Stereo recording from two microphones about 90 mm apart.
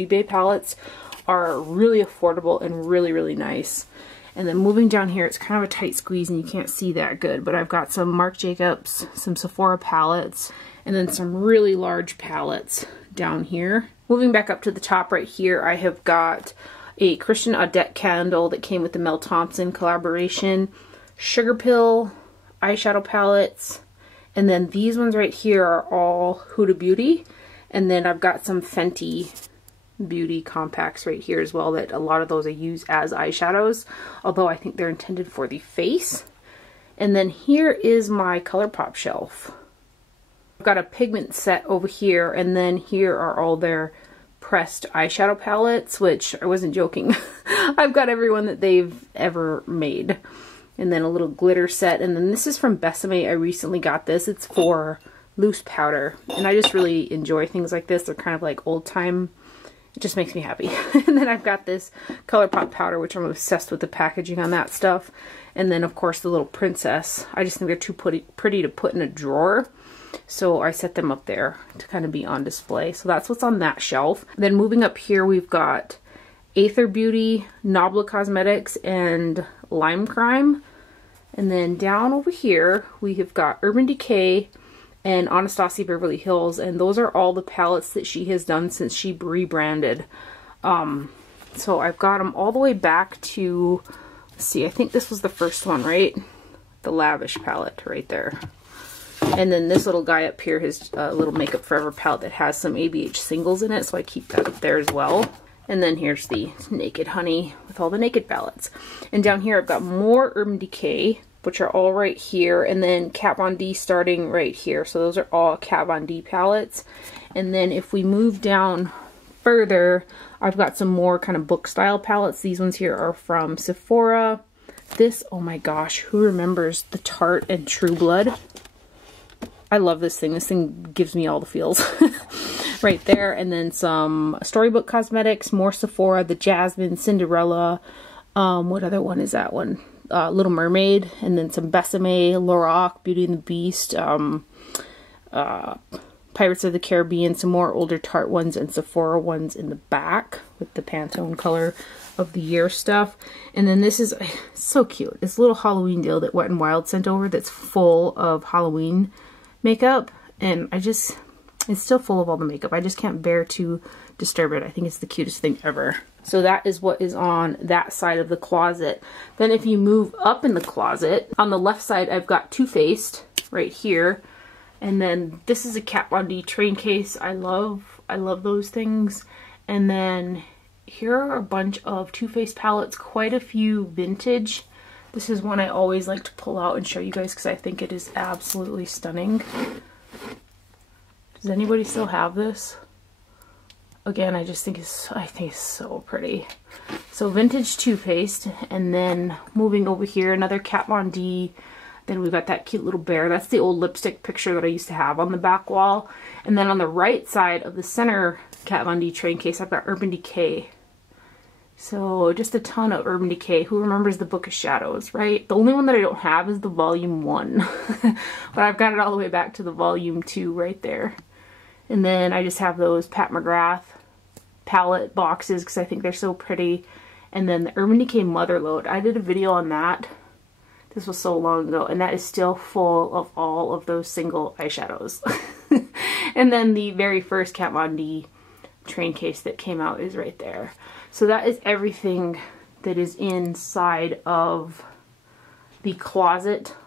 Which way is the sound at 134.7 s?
15° left (ahead or behind).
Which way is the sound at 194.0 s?
40° left (ahead or behind).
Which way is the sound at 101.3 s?
15° left (ahead or behind).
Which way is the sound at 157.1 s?
30° left (ahead or behind).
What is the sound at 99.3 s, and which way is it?
Speech, 20° left (ahead or behind).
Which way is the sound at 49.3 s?
25° left (ahead or behind).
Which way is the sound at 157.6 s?
20° left (ahead or behind).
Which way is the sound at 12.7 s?
10° left (ahead or behind).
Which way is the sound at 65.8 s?
15° left (ahead or behind).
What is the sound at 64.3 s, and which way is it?
A woman's voice, 45° left (ahead or behind).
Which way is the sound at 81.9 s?
35° left (ahead or behind).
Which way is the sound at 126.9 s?
20° left (ahead or behind).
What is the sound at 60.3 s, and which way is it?
Speech, 20° left (ahead or behind).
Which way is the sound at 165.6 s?
30° left (ahead or behind).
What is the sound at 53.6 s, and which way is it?
A woman's voice, 15° left (ahead or behind).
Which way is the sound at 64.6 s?
30° left (ahead or behind).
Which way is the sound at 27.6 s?
15° left (ahead or behind).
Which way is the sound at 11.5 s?
60° left (ahead or behind).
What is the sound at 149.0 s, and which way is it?
Speech, 30° left (ahead or behind).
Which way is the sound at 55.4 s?
25° left (ahead or behind).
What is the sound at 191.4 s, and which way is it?
Speech, 35° left (ahead or behind).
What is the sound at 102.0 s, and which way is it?
Speech, 20° left (ahead or behind).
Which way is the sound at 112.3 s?
20° left (ahead or behind).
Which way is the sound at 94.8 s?
35° left (ahead or behind).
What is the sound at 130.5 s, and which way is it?
Speech, 25° left (ahead or behind).